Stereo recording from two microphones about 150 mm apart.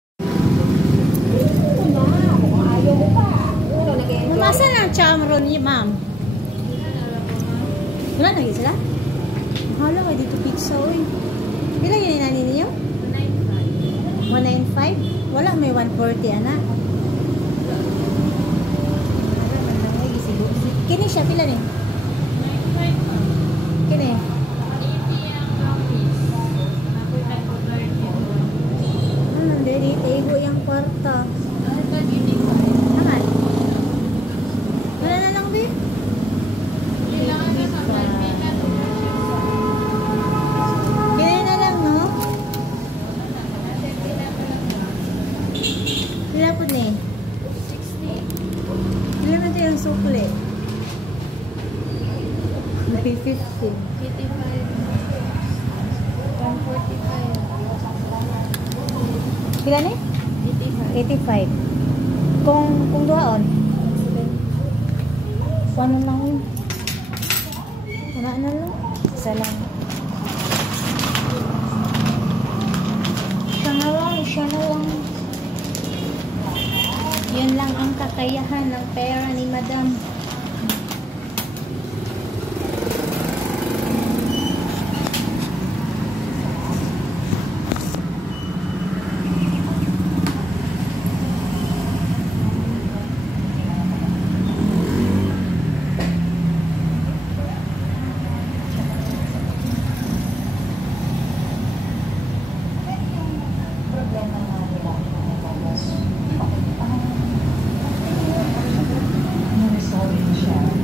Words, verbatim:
Nasaan ang chamron niya, ma'am? Wala na yun sila? Mahala ka dito pizza, oy. Ilan yun inanin niyo? one ninety-five? Wala, may one forty, ana. Kini siya, pila rin? Kini? Ano, dali, taigo yung kwarta. Naman? Wala na lang, be? Kini na lang, no? Pila po ni? sixty. Pila na ito yung sukli? fifty. eighty-five. one forty-five. Kila ni? eighty-five. eighty-five. Kung kung duhaon? Ano lang yun? Wala na lang. Isa lang. Siya na lang. Siya na lang. Yun lang ang kakayahan ng pera ni Madam.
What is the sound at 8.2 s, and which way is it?
A woman's voice, 90° left.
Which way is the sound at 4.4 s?
80° left.